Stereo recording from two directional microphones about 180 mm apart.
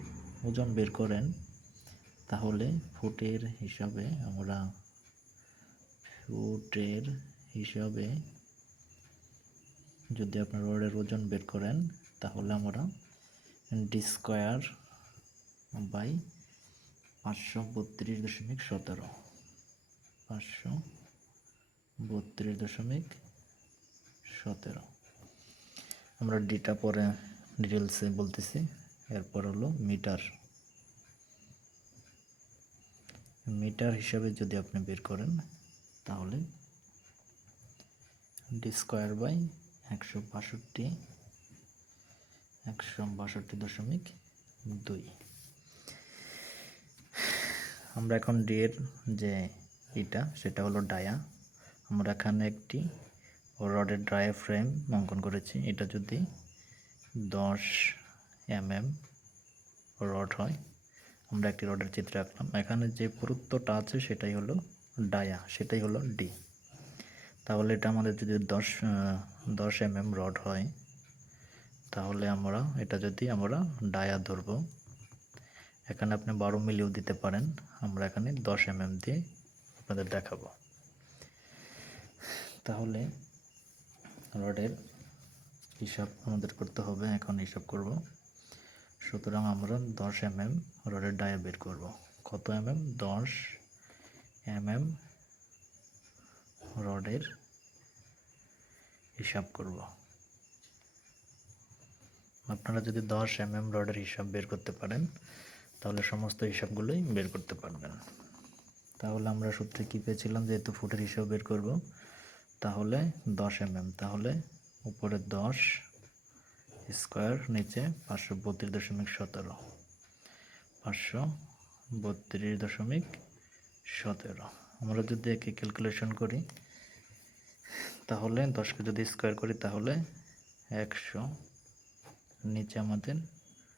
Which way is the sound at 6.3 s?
35° right (ahead or behind).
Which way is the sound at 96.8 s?
10° right (ahead or behind).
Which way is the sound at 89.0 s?
20° right (ahead or behind).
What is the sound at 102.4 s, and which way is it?
Speech, 10° right (ahead or behind).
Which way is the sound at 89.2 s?
20° right (ahead or behind).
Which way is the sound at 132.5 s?
5° right (ahead or behind).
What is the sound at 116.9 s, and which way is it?
Speech, 10° right (ahead or behind).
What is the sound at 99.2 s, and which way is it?
Speech, 10° right (ahead or behind).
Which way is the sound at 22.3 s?
35° right (ahead or behind).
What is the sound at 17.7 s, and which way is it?
Speech, 35° right (ahead or behind).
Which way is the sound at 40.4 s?
35° right (ahead or behind).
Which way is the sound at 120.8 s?
10° right (ahead or behind).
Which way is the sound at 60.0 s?
5° right (ahead or behind).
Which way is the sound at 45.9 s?
15° right (ahead or behind).